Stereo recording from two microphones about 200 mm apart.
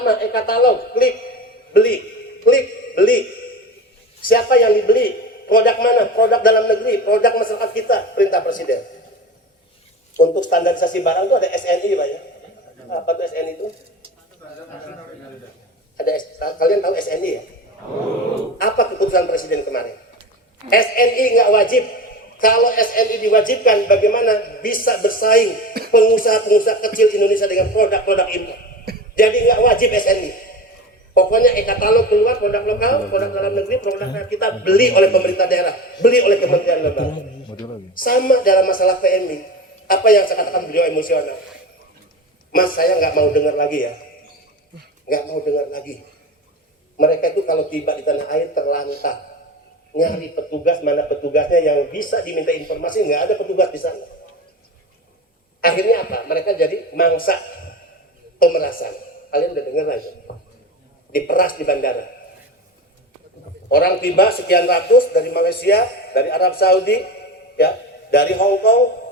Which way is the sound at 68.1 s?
50° left (ahead or behind).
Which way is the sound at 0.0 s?
50° left (ahead or behind).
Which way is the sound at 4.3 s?
50° left (ahead or behind).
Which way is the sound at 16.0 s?
45° left (ahead or behind).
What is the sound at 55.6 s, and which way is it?
A man's voice, 50° left (ahead or behind).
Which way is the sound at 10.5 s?
45° left (ahead or behind).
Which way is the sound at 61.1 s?
45° left (ahead or behind).